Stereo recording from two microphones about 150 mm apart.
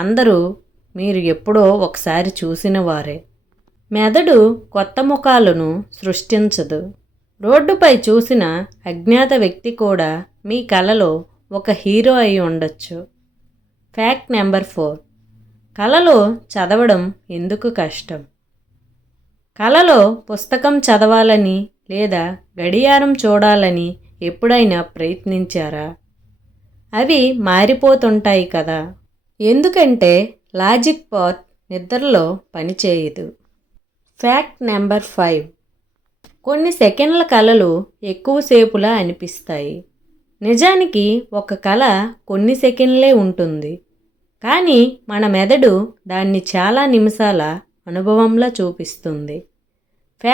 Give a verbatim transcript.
అందరూ మీరు ఎప్పుడో ఒకసారి చూసిన వారే. మెదడు కొత్త ముఖాలను సృష్టించదు. రోడ్డుపై చూసిన అజ్ఞాత వ్యక్తి కూడా మీ కలలో ఒక హీరో అయి ఉండొచ్చు. Fact number four. కలలో చదవడం ఎందుకు కష్టం? కలలో పుస్తకం చదవాలని లేదా గడియారం చూడాలని ఎప్పుడైనా ప్రయత్నించారా? అవి మారిపోతుంటాయి కదా. ఎందుకంటే లాజిక్ పార్ట్ నిద్రలో పనిచేయదు. Fact number five. కొన్ని సెకండ్ల కలలు ఎక్కువసేపులా అనిపిస్తాయి. నిజానికి ఒక కల కొన్ని సెకండ్లే ఉంటుంది, కానీ మన మెదడు దాన్ని చాలా నిమిషాల అనుభవంలా చూపిస్తుంది.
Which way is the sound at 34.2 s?
15° right (ahead or behind).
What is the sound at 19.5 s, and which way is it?
Speech, 10° right (ahead or behind).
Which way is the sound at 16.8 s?
5° right (ahead or behind).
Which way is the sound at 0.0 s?
10° right (ahead or behind).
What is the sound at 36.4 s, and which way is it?
Speech, 20° right (ahead or behind).